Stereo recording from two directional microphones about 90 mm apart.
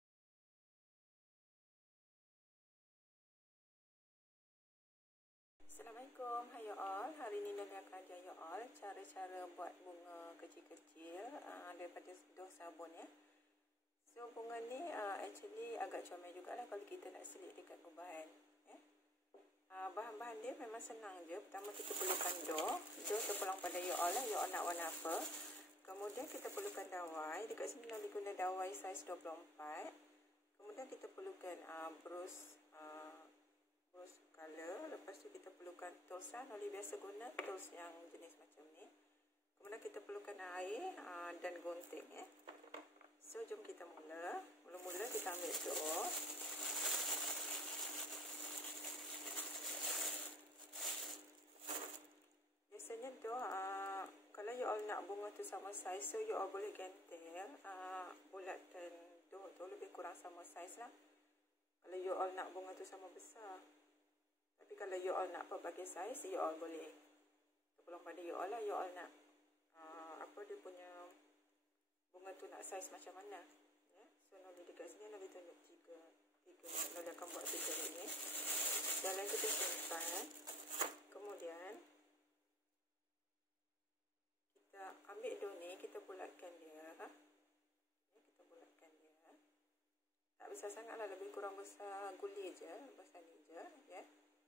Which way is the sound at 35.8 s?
25° left (ahead or behind).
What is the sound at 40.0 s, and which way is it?
Speech, 20° left (ahead or behind).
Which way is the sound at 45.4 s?
Centre (ahead or behind).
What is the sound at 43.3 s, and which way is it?
Speech, 20° left (ahead or behind).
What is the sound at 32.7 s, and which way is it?
Insect, 30° left (ahead or behind).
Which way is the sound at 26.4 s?
25° left (ahead or behind).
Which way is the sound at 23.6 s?
15° left (ahead or behind).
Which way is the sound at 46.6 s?
Centre (ahead or behind).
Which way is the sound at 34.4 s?
30° left (ahead or behind).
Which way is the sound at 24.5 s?
20° left (ahead or behind).